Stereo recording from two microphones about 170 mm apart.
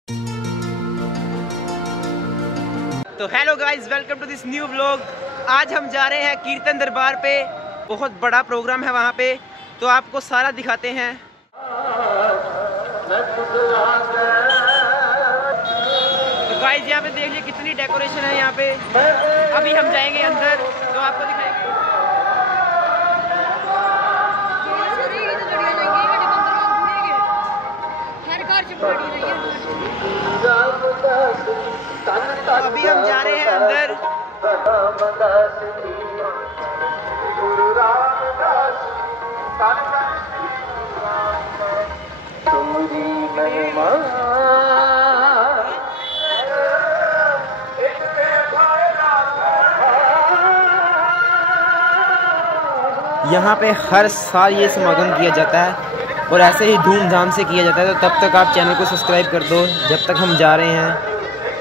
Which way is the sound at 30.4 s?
5° right (ahead or behind).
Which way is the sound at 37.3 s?
20° right (ahead or behind).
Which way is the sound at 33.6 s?
Centre (ahead or behind).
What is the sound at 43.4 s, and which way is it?
Music, 25° right (ahead or behind).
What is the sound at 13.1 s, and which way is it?
Clip-clop, 30° left (ahead or behind).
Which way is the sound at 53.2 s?
10° left (ahead or behind).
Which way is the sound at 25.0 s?
60° right (ahead or behind).